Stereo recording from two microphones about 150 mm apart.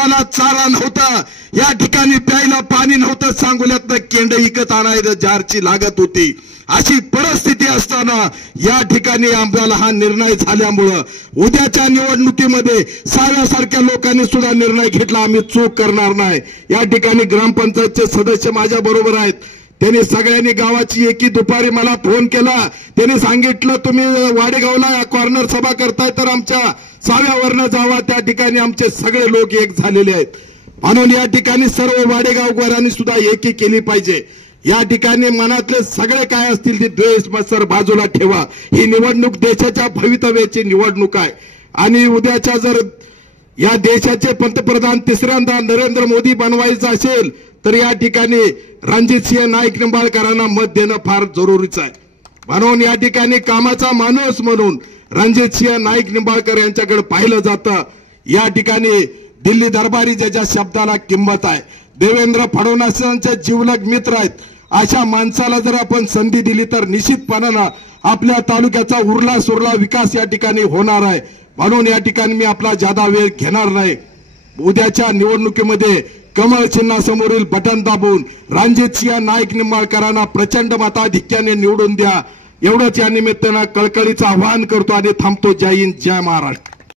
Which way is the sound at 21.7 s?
55° right (ahead or behind).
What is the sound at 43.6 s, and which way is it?
A man's voice, 55° right (ahead or behind).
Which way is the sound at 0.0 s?
50° right (ahead or behind).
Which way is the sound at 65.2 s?
55° right (ahead or behind).